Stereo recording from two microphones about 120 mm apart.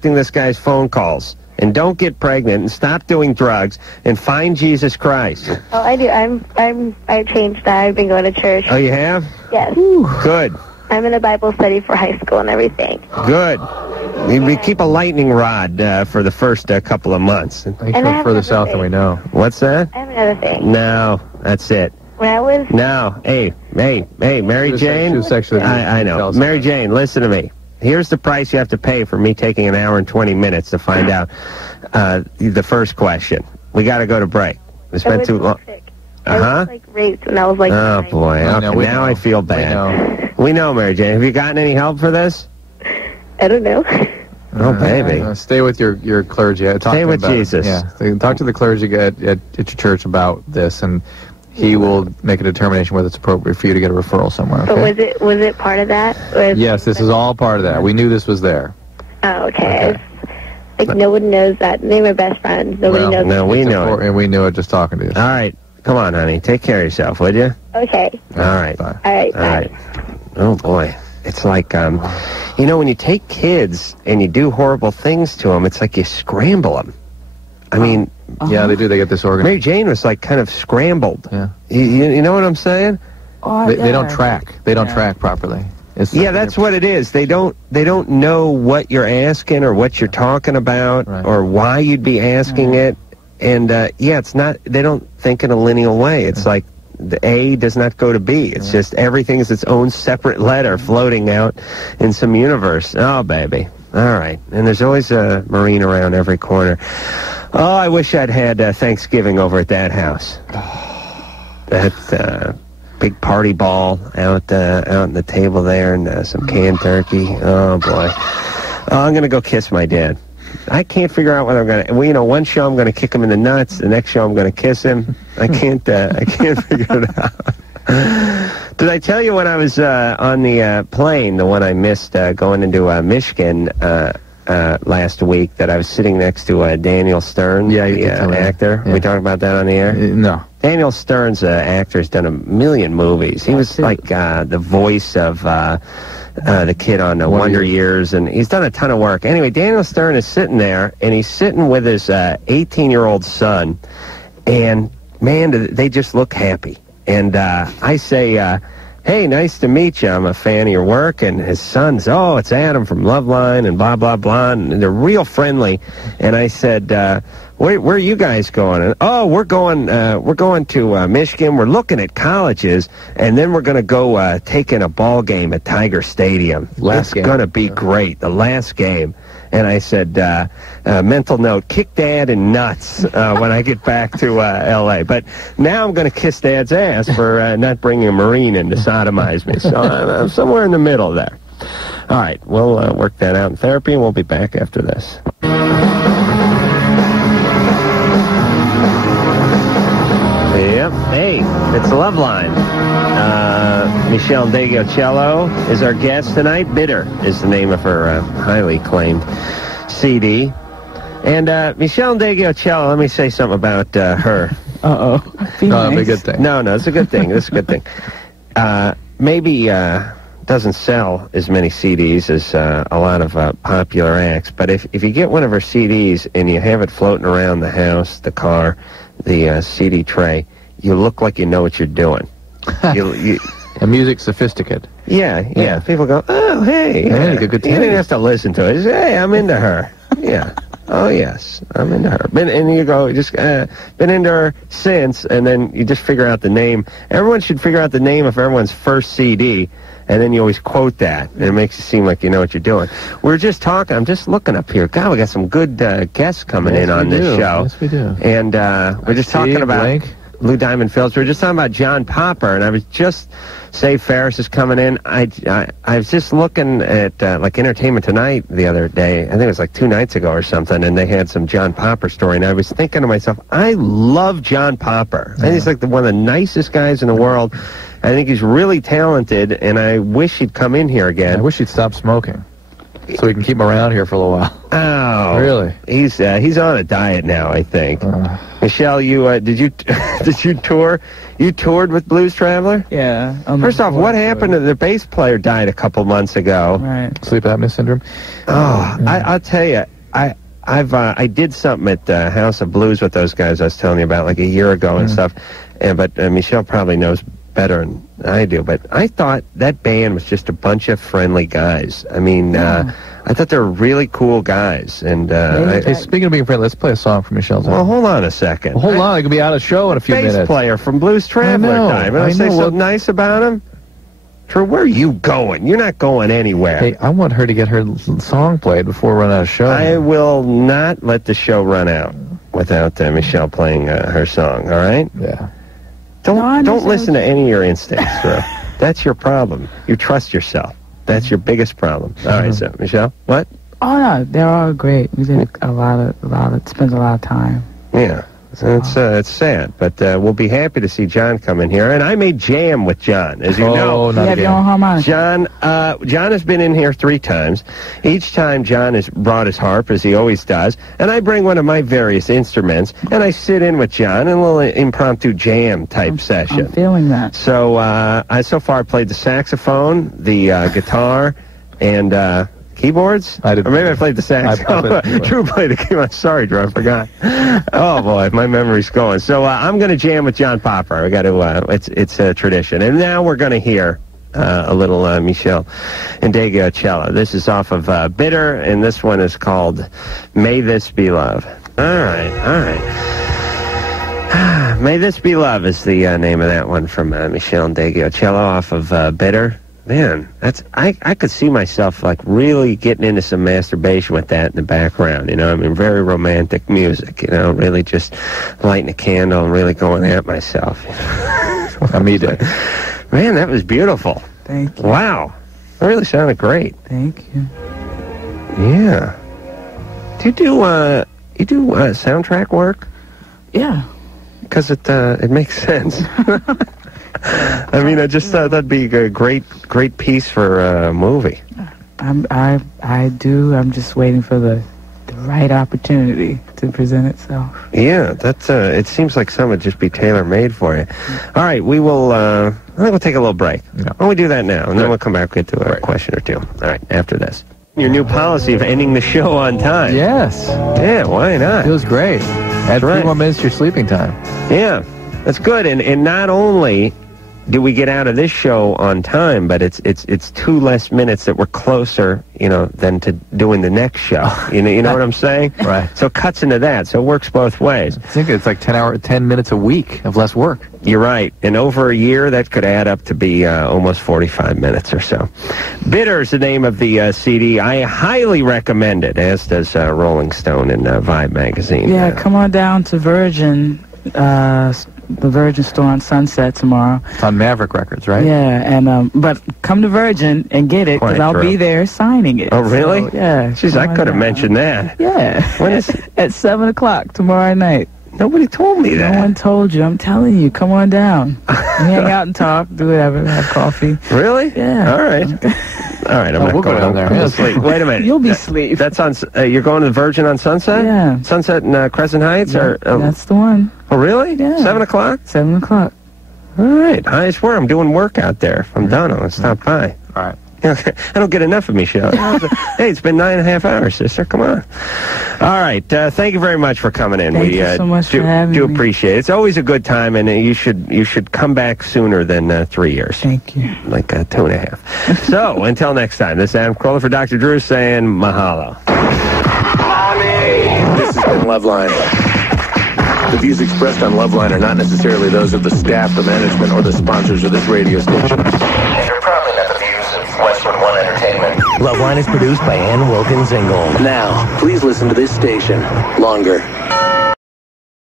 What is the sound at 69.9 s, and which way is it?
Speech, 25° left (ahead or behind).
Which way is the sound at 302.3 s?
30° left (ahead or behind).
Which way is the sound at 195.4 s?
35° left (ahead or behind).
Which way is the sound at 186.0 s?
30° left (ahead or behind).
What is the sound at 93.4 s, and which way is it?
Speech, 30° left (ahead or behind).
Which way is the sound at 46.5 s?
30° left (ahead or behind).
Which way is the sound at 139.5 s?
30° left (ahead or behind).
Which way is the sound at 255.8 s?
30° left (ahead or behind).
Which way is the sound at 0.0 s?
30° left (ahead or behind).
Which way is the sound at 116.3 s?
25° left (ahead or behind).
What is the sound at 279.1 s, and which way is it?
Speech, 30° left (ahead or behind).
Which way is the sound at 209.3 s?
30° left (ahead or behind).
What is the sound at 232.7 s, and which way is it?
Speech, 30° left (ahead or behind).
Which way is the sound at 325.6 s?
30° left (ahead or behind).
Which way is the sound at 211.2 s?
30° left (ahead or behind).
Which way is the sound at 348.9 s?
25° left (ahead or behind).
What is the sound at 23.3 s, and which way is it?
Speech, 25° left (ahead or behind).